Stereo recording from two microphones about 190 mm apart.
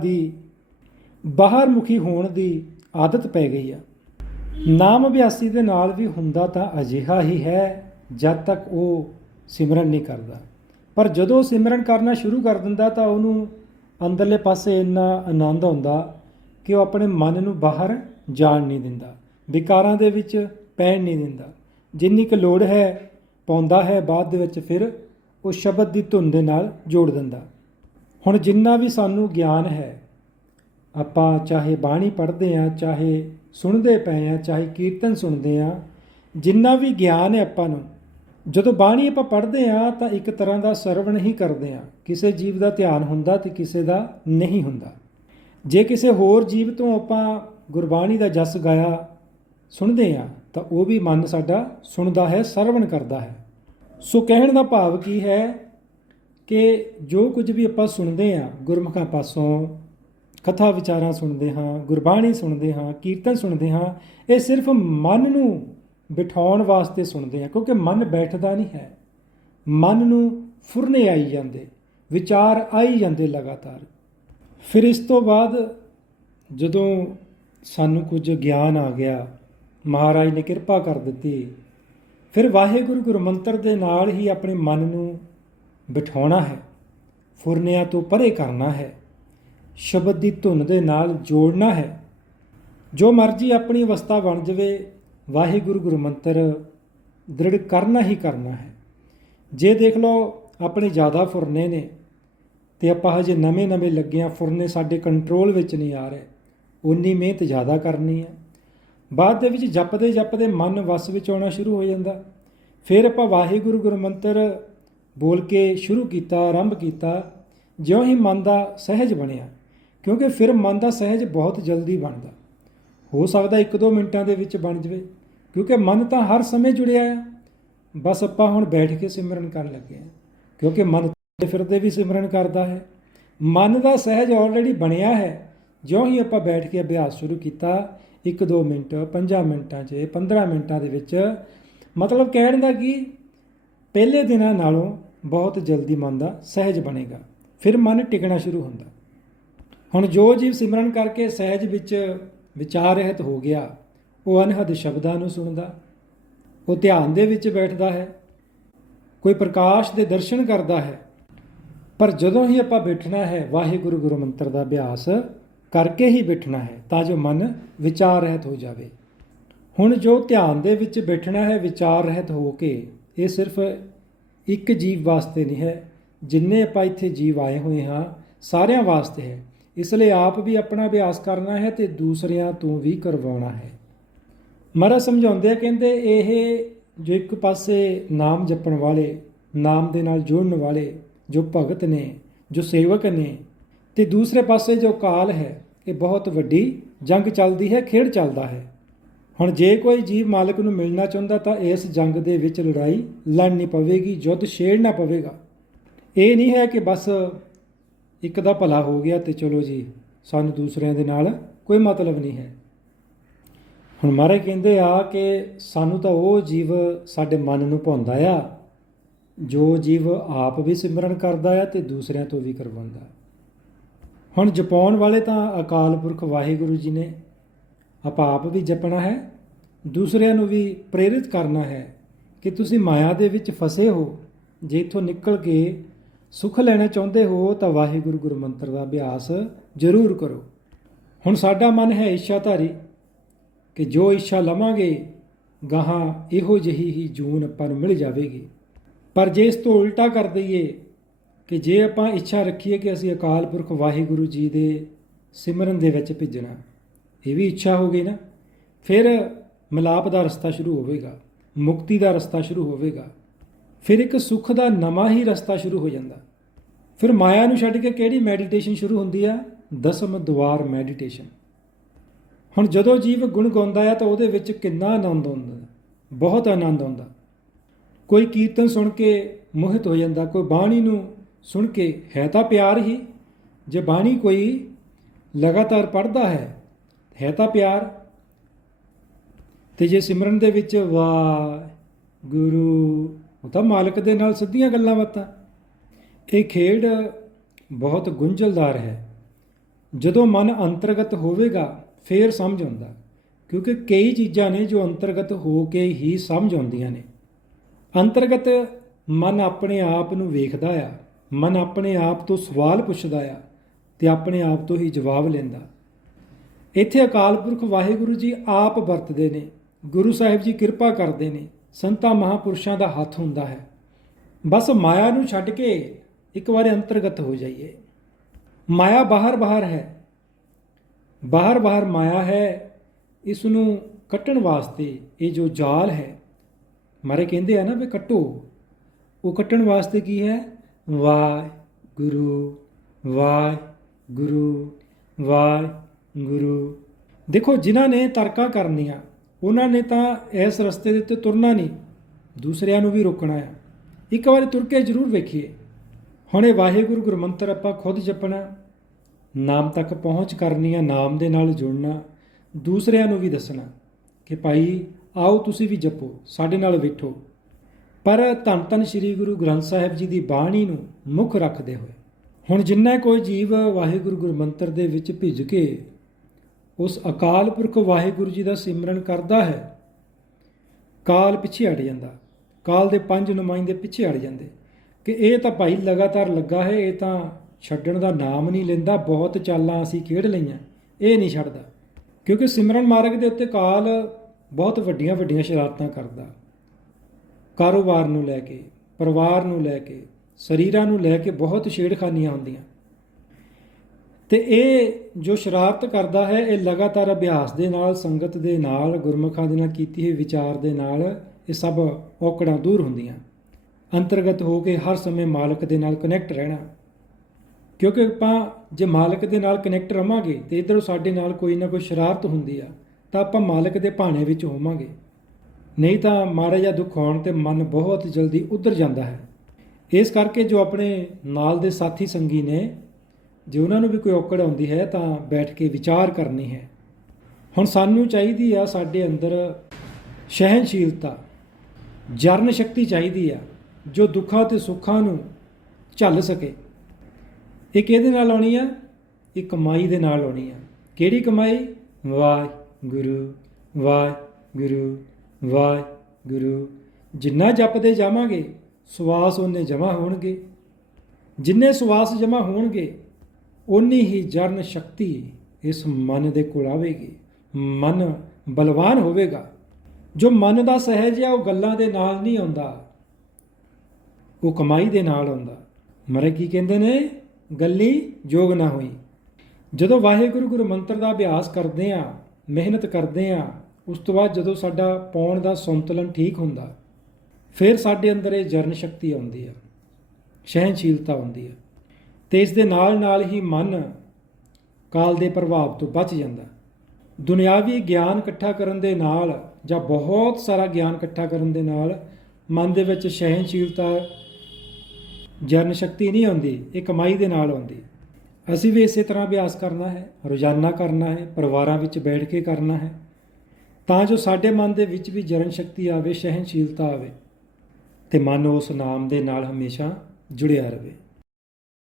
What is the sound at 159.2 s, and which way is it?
A man's voice, 25° left (ahead or behind).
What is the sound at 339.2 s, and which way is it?
Speech, 30° left (ahead or behind).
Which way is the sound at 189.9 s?
25° left (ahead or behind).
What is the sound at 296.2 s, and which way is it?
Speech, 30° left (ahead or behind).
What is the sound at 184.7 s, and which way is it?
Speech, 25° left (ahead or behind).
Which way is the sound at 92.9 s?
30° left (ahead or behind).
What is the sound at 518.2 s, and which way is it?
A man's voice, 30° left (ahead or behind).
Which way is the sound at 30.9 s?
25° left (ahead or behind).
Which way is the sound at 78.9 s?
25° left (ahead or behind).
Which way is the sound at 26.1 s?
20° left (ahead or behind).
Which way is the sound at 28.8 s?
20° left (ahead or behind).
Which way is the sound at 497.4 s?
30° left (ahead or behind).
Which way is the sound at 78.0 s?
25° left (ahead or behind).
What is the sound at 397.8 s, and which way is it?
Speech, 30° left (ahead or behind).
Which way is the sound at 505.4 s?
30° left (ahead or behind).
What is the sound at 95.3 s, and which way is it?
A man's voice, 25° left (ahead or behind).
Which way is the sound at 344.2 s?
30° left (ahead or behind).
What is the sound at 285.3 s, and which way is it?
Speech, 30° left (ahead or behind).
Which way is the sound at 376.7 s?
25° left (ahead or behind).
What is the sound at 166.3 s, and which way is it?
Speech, 25° left (ahead or behind).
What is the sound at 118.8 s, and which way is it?
Speech, 25° left (ahead or behind).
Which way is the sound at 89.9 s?
25° left (ahead or behind).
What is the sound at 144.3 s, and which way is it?
A man's voice, 25° left (ahead or behind).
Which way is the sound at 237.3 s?
20° left (ahead or behind).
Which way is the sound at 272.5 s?
25° left (ahead or behind).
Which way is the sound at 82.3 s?
25° left (ahead or behind).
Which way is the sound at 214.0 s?
25° left (ahead or behind).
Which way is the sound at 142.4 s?
25° left (ahead or behind).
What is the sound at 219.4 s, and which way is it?
Speech, 25° left (ahead or behind).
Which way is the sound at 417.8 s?
30° left (ahead or behind).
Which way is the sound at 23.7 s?
20° left (ahead or behind).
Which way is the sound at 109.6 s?
25° left (ahead or behind).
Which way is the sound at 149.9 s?
25° left (ahead or behind).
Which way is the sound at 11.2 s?
20° left (ahead or behind).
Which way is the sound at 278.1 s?
25° left (ahead or behind).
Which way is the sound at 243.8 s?
30° left (ahead or behind).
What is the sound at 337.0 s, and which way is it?
Speech, 30° left (ahead or behind).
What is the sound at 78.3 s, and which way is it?
Speech, 50° left (ahead or behind).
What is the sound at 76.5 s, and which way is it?
Speech, 50° left (ahead or behind).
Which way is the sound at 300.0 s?
25° left (ahead or behind).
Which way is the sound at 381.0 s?
30° left (ahead or behind).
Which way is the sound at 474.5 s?
30° left (ahead or behind).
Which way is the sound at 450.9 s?
30° left (ahead or behind).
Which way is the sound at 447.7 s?
30° left (ahead or behind).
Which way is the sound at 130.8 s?
25° left (ahead or behind).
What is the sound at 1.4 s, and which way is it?
A man's voice, 20° left (ahead or behind).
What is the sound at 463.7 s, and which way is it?
A man's voice, 30° left (ahead or behind).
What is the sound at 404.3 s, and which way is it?
Speech, 30° left (ahead or behind).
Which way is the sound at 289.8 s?
30° left (ahead or behind).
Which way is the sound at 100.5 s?
25° left (ahead or behind).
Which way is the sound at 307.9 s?
30° left (ahead or behind).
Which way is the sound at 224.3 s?
25° left (ahead or behind).